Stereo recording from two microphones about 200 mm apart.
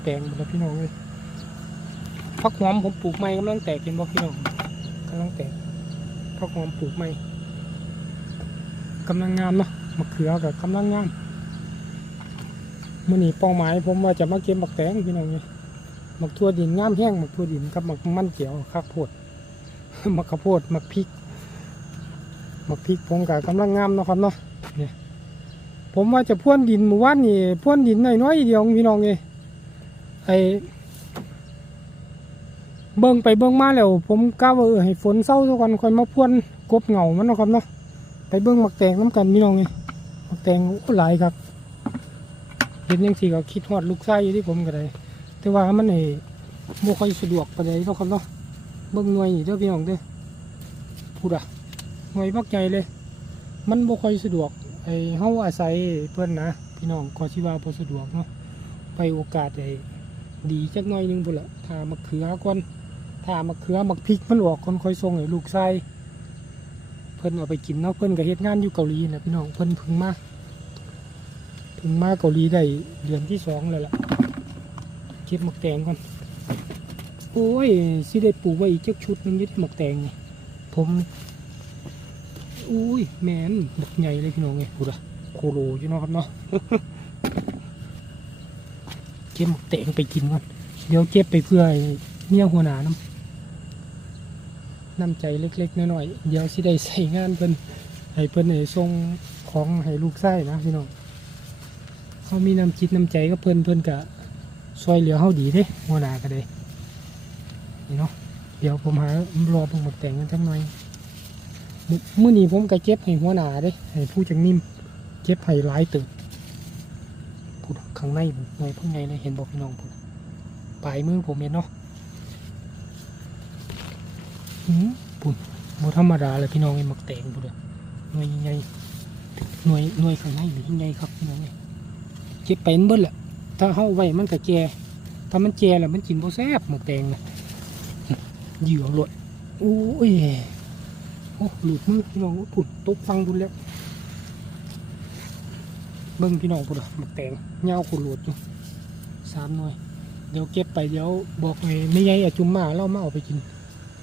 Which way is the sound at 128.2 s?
15° right (ahead or behind).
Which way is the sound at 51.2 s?
5° left (ahead or behind).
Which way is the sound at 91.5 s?
15° right (ahead or behind).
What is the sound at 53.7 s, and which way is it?
Speech, 20° right (ahead or behind).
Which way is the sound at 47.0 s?
25° right (ahead or behind).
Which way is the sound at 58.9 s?
40° right (ahead or behind).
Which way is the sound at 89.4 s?
Centre (ahead or behind).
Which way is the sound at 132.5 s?
35° right (ahead or behind).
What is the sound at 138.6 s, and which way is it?
Speech, 40° right (ahead or behind).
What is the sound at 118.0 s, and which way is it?
Speech, 10° left (ahead or behind).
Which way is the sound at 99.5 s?
10° right (ahead or behind).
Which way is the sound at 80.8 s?
20° right (ahead or behind).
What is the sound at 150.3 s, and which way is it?
Speech, 30° right (ahead or behind).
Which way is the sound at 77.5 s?
35° right (ahead or behind).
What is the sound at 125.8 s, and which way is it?
Speech, centre (ahead or behind).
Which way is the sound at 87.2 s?
50° right (ahead or behind).